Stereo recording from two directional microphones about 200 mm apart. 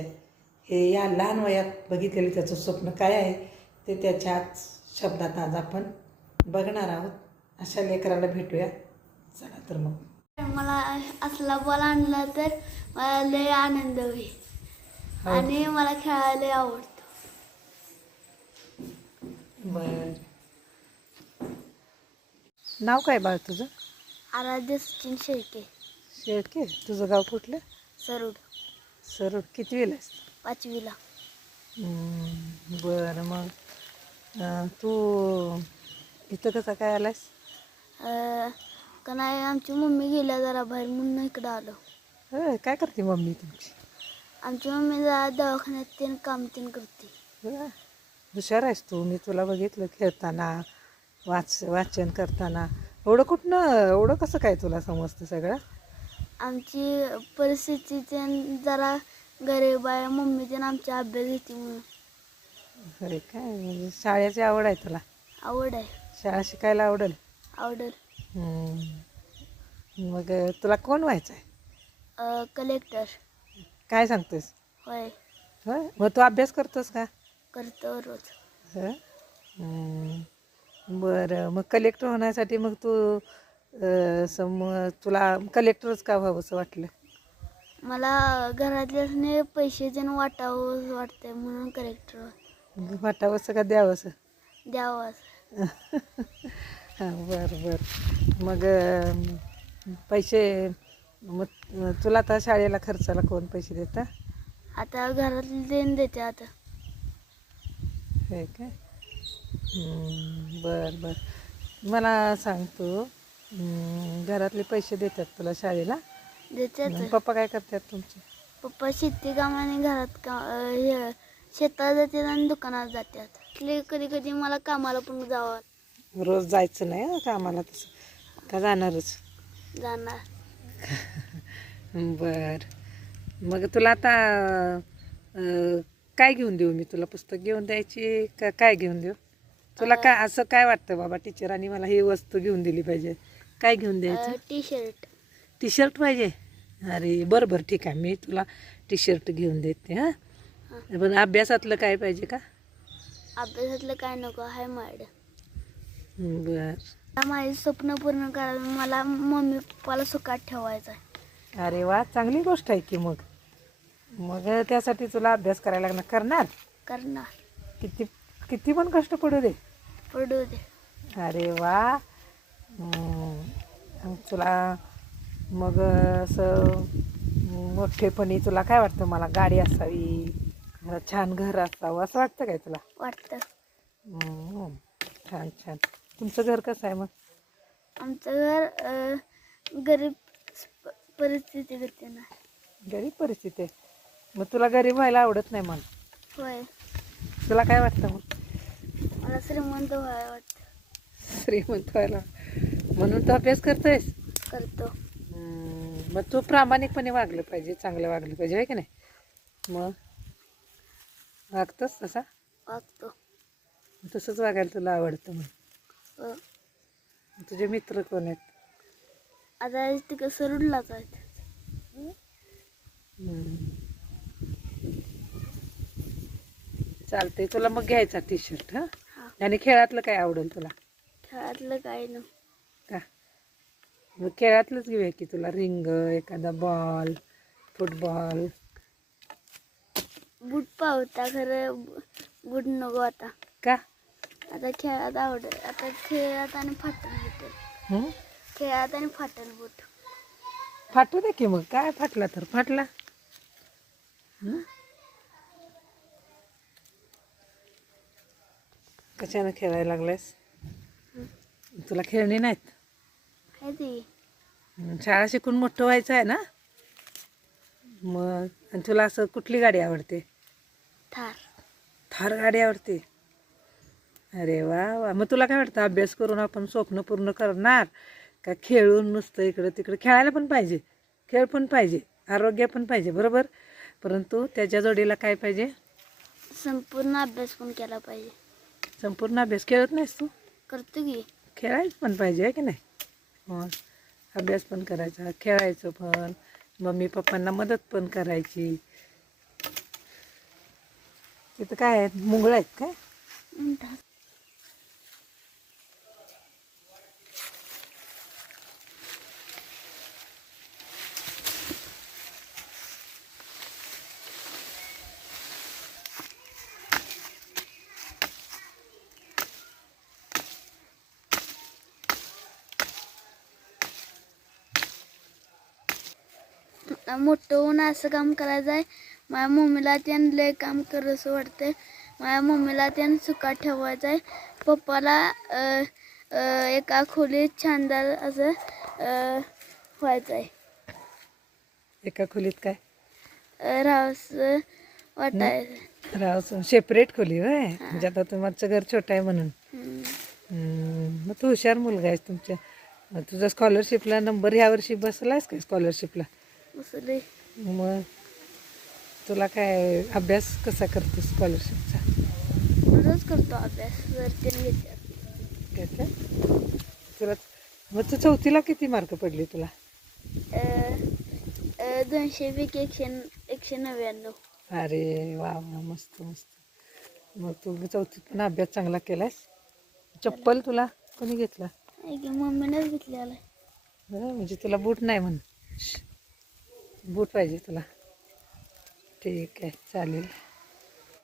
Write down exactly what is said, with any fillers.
हे या लहान वयात बघितलेले त्याचं स्वप्न काय आहे ते त्याच्याच शब्दात आज आपण बघणार आहोत. अशा लेकराला भेटूया. चला तर मग. मला असला बॉल आणला तर मला लय आनंद होईल आणि मला खेळायला आवडतं. बर, नाव काय बाळ तुझं? आराध्य सचिन शेळके. शेळके. तुझं गाव कुठलं? सरूड. सरूड. कितवीला आहेस? पाचवीला. बरं, मग तू इथं कसं काय आलास? का नाही, आमची मम्मी गेल्या जरा बाहेर म्हणून इकडं आलो. होय, काय करते मम्मी तुमची? आमची मम्मी जरा दवाखान्यात तीन काम तीन करते. हुशार आहेस तू. मी तुला बघितलं खेळताना, वाच वाचन करताना. एवढं कुठनं एवढं कसं काय तुला समजतं सगळं? आमची परिस्थिती जरा गरीब आहे, मम्मी त्यानं आमचा अभ्यास घेते म्हणून. होय काय, म्हणजे शाळेची आवड आहे तुला? आवड आहे. शाळा शिकायला आवडेल? आवडेल. मग तुला कोण व्हायचं आहे? कलेक्टर. काय सांगतोस? होय. होय, मग तू अभ्यास करतोस का? करतो रोज. हं, बरं. मग कलेक्टर होण्यासाठी मग तू सम तुला कलेक्टरच का व्हावं असं वाटलं? मला घरातल्याने पैसे देणं वाटावं वाटतंय म्हणून कलेक्टर. वाटावं असं का द्यावं? असं द्यावं असं. हां, बरं बरं. मग पैसे मग तुला आता शाळेला खर्चाला कोण पैसे देता? आता घरातले देणं देते आता. हे काय, बरं बरं. मला सांगतो, घरातले पैसे देतात तुला शाळेला? देतात. पप्पा काय करतात तुमचे? पप्पा शेती कामाने घरात का हे शेतात जातात आणि दुकानात जातात. कधी कधी मला कामाला पण जावं. रोज जायचं नाही कामाला तसं का? जाणारच? जाणार. बर, मग तुला आता काय घेऊन देऊ मी? तुला पुस्तक घेऊन द्यायची का काय घेऊन देऊ? तुला काय असं काय वाटतं बाबा टीचरांनी मला ही वस्तू घेऊन दिली पाहिजे? काय घेऊन द्यायचं? T shirt. टी शर्ट पाहिजे? अरे बरं बरं, ठीक आहे, मी तुला टी शर्ट घेऊन देते. हां, पण अभ्यासातलं काय पाहिजे का? अभ्यासातलं काय नको आहे मॅडम. बरं, माझे स्वप्न पूर्ण करायला मला मम्मी पप्पाला सुखात ठेवायचं आहे. अरे वा, चांगली गोष्ट आहे की. मग मग त्यासाठी तुला अभ्यास करायला लागणार? करणार? करणार. किती किती पण कष्ट पडू दे? पडू दे. अरे वा. तुला मग असं मोठेपणी तुला काय वाटतं? मला गाडी असावी, छान घर असावं असं वाटतं काय तुला? वाटतं. छान छान. तुमचं घर कसं आहे मग? आमचं घर गरीब परिस्थिती करते ना. गरीब परिस्थिती आहे? मग तुला गरीब व्हायला आवडत नाही? मग होय. तुला काय वाटतं मग? मला श्रीमंत व्हायला वाटतं. श्रीमंत व्हायला म्हणून तू अभ्यास करतोयस? करतो. मग तू प्रामाणिकपणे वागलं पाहिजे, चांगलं वागलं पाहिजे, आहे की नाही? मग वागतोस तसा? वागतो. तसंच वागायला तुला आवडतं मग. तुझे मित्र कोण आहेत? आता तिकडे सरुडलाच आहेत. चालतंय. तुला मग घ्यायचा टी शर्ट. हा आणि खेळातलं काय आवडेल तुला? खेळातलं काय ना का? मग खेळातलंच घेऊया की तुला रिंग, एखादा बॉल, फुटबॉल. बूट पावता खरं बूट नको आता. का? आता खेळात आवडेल. आता खेळात आणि फाटल बूट. खेळात आणि फाटल बूट. फाटू दे की मग. काय फाटला तर फाटला. कशानं खेळायला लागलायस? तुला खेळणी नाहीत? शाळा शिकून मोठं व्हायचं आहे ना मग. आणि तुला असं कुठली गाडी आवडते? थार. थार गाडी आवडते. अरे वा वा. मग तुला काय वाटतं, अभ्यास करून आपण स्वप्न पूर्ण करणार का खेळून नुसतं इकडं तिकडं? खेळायला पण पाहिजे, खेळ पण पाहिजे, आरोग्य पण पाहिजे, बरोबर. परंतु त्याच्या जोडीला काय पाहिजे? संपूर्ण अभ्यास पण केला पाहिजे. संपूर्ण अभ्यास खेळत नाहीस तू? करतो की. खेळायचं पण पाहिजे आहे की नाही? मग अभ्यास पण करायचा, खेळायचं पण, मम्मी पप्पांना मदत पण करायची. तिथं काय आहेत, मुंगळं आहेत काय? मोठं होऊन असं काम करायचं आहे. माझ्या मम्मीला त्यानं लय काम करायचं वाटतंय. माझ्या मम्मीला त्यानं सुखात ठेवायचं आहे. पप्पाला एका खोलीत छानदार असं व्हायचं आहे. एका खोलीत काय राहावंसं वाटायचं? राहावंसं सेपरेट खोली होय. म्हणजे आता तुमचं घर छोटं आहे म्हणून. मग तू हुशार मुलगा आहेस. तुमच्या तुझा स्कॉलरशिपला नंबर ह्या वर्षी बसलायस का? स्कॉलरशिपला बसले. मग तुला काय अभ्यास कसा करतो स्कॉलरशिपचा? रोज करतो अभ्यास. जर ते घेतात तुला. मग तू चौथीला किती मार्क पडले तुला? दोनशे पैकी एकशे एकशे नव्याण्णव. अरे वा वा, मस्त मस्त. मग तू चौथीत पण अभ्यास चांगला केलास. चप्पल तुला कोणी घेतला? मम्मीनेच घेतलेला. म्हणजे तुला बूट नाही म्हण, बूट पाहिजे तुला. ठीक आहे, चालेल.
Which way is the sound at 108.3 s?
5° right (ahead or behind).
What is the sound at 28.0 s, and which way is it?
Child singing, 10° left (ahead or behind).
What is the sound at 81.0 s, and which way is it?
Speech, 5° right (ahead or behind).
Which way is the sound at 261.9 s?
Centre (ahead or behind).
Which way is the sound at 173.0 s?
5° left (ahead or behind).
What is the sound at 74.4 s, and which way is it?
Speech, 10° left (ahead or behind).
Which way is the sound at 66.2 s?
5° right (ahead or behind).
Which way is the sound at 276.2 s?
5° left (ahead or behind).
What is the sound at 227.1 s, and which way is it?
Speech, 5° left (ahead or behind).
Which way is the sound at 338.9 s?
5° left (ahead or behind).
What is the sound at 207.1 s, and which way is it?
Speech, 5° left (ahead or behind).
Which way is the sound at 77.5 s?
10° left (ahead or behind).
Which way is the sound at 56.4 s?
10° left (ahead or behind).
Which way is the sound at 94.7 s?
10° left (ahead or behind).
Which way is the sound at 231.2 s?
5° left (ahead or behind).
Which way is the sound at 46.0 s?
15° left (ahead or behind).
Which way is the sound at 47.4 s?
Centre (ahead or behind).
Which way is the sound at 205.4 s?
5° left (ahead or behind).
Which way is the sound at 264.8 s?
5° left (ahead or behind).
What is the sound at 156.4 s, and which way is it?
Speech, centre (ahead or behind).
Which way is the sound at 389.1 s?
Centre (ahead or behind).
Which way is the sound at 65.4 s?
10° left (ahead or behind).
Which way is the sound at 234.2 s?
10° left (ahead or behind).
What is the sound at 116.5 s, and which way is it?
A child's voice, 5° left (ahead or behind).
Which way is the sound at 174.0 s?
5° left (ahead or behind).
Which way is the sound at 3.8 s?
10° left (ahead or behind).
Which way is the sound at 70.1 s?
5° right (ahead or behind).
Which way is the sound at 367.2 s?
Centre (ahead or behind).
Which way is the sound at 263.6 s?
10° left (ahead or behind).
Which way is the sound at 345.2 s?
Centre (ahead or behind).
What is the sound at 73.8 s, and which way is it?
Speech, 5° right (ahead or behind).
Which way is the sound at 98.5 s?
5° right (ahead or behind).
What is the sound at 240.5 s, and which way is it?
Speech, 5° left (ahead or behind).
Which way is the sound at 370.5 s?
10° right (ahead or behind).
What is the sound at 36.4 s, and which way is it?
Speech, centre (ahead or behind).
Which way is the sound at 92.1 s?
10° left (ahead or behind).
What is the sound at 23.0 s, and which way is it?
Speech, centre (ahead or behind).